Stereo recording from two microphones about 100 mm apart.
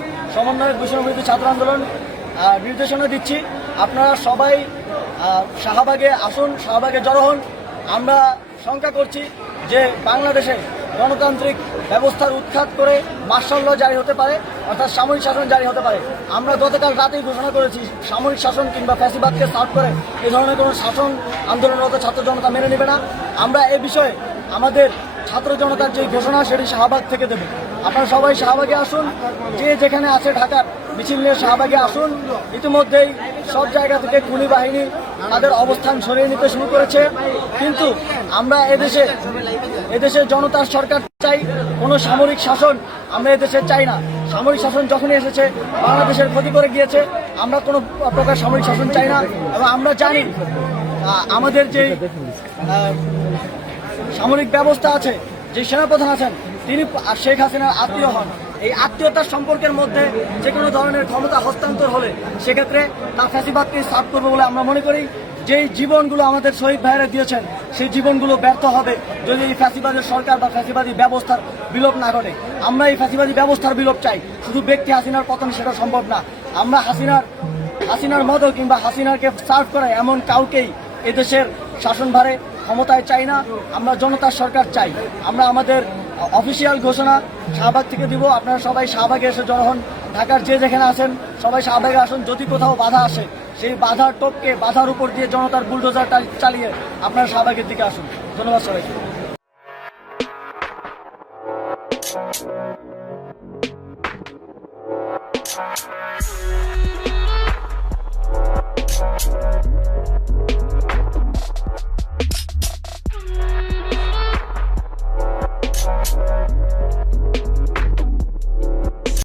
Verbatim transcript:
সমন্বয়ক বৈষম্যবিরোধী ছাত্র আন্দোলন নির্দেশনা দিচ্ছি, আপনারা সবাই শাহবাগে আসুন, শাহবাগে জড়ো হন। আমরা শঙ্কা করছি যে বাংলাদেশে গণতান্ত্রিক ব্যবস্থার উৎখাত করে মার্শাল ল জারি হতে পারে, অর্থাৎ সামরিক শাসন জারি হতে পারে। আমরা গতকাল রাতেই ঘোষণা করেছি সামরিক শাসন কিংবা ফ্যাসিবাদকে সার্ভ করে এই ধরনের কোনো শাসন আন্দোলনরত ছাত্র জনতা মেনে নেবে না। আমরা এ বিষয়ে আমাদের ছাত্র জনতার যে ঘোষণা সেটি শাহবাগ থেকে দেব। আপনারা সবাই শাহবাগে আসুন, যে যেখানে আছে ঢাকার মিছিল নিয়ে শাহবাগে আসুন। ইতিমধ্যেই সব জায়গা থেকে পুলিশ বাহিনী তাদের অবস্থান সরিয়ে নিতে শুরু করেছে, কিন্তু আমরা এদেশে এদেশের জনতার সরকার চাই, কোনো সামরিক শাসন আমরা এদেশে চাই না। সামরিক শাসন যখনই এসেছে বাংলাদেশের ক্ষতি করে গিয়েছে, আমরা কোনো প্রকার সামরিক শাসন চাই না। এবং আমরা জানি আমাদের যে সামরিক ব্যবস্থা আছে, যে সেনাপ্রধান আছেন তিনি শেখ হাসিনার আত্মীয় হন। এই আত্মীয়তার সম্পর্কের মধ্যে যে কোনো ধরনের ক্ষমতা হস্তান্তর হলে সেক্ষেত্রে তা ফ্যাসিবাদকে সাফ করবে বলে আমরা মনে করি। যেই জীবনগুলো আমাদের শহীদ ভাইয়েরা দিয়েছেন সেই জীবনগুলো ব্যর্থ হবে যদি এই ফ্যাসিবাদের সরকার বা ফ্যাসিবাদী ব্যবস্থার বিলোপ না ঘটে। আমরা এই ফ্যাসিবাদী ব্যবস্থার বিলোপ চাই, শুধু ব্যক্তি হাসিনার পতন সেটা সম্ভব না। আমরা হাসিনার হাসিনার মতো কিংবা হাসিনাকে সার্ভ করে এমন কাউকেই এদেশের শাসনভারে ক্ষমতায় চাই না। আমরা জনতার সরকার চাই। আমরা আমাদের অফিসিয়াল ঘোষণা শাহবাগ থেকে দিব। আপনারা সবাই শাহবাগে এসে জড়ো হন। ঢাকার যে যেখানে আছেন সবাই শাহবাগে আসুন। যদি কোথাও বাধা আসে সেই বাধার টপকে বাধার উপর দিয়ে জনতার বুলডোজার চালিয়ে আপনারা শাহবাগের দিকে আসুন। ধন্যবাদ সবাইকে।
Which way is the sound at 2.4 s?
50° left (ahead or behind).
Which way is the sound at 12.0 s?
55° left (ahead or behind).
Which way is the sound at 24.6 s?
50° left (ahead or behind).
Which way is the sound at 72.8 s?
45° left (ahead or behind).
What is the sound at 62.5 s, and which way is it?
A man's voice, 35° left (ahead or behind).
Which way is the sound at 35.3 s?
55° left (ahead or behind).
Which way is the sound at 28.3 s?
55° left (ahead or behind).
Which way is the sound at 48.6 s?
50° left (ahead or behind).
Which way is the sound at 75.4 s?
50° left (ahead or behind).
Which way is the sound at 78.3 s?
50° left (ahead or behind).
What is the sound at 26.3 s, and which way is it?
Speech, 55° left (ahead or behind).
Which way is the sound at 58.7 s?
50° left (ahead or behind).